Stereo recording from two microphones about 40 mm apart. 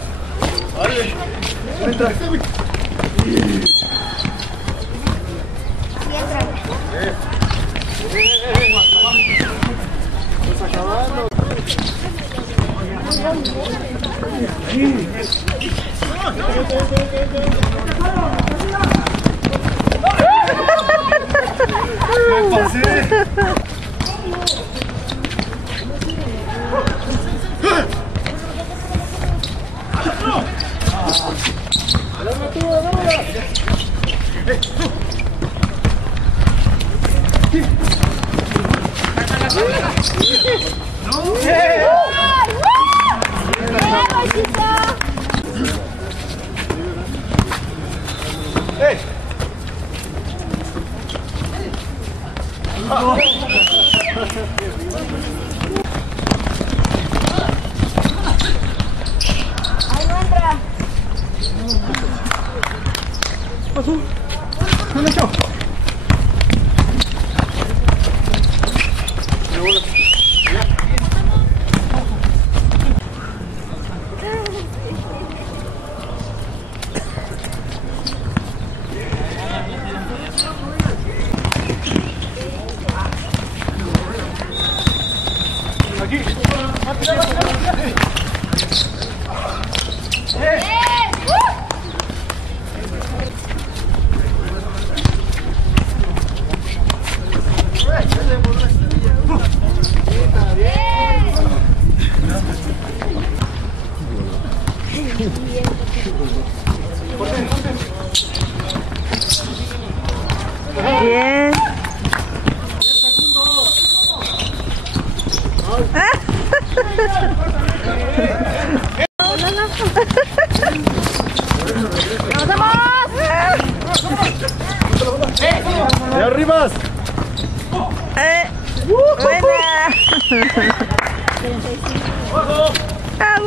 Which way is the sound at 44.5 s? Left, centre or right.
Right.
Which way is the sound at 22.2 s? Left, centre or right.
Right.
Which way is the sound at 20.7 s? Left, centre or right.
Right.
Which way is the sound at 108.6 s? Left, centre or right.
Centre.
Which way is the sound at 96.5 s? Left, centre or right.
Right.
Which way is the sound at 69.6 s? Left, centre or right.
Right.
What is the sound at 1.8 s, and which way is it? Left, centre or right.
Speech, centre.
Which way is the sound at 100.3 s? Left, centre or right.
Right.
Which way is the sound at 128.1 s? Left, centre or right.
Right.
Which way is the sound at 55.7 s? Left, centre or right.
Left.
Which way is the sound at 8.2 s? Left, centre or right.
Right.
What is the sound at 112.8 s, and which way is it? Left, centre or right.
Fire alarm, left.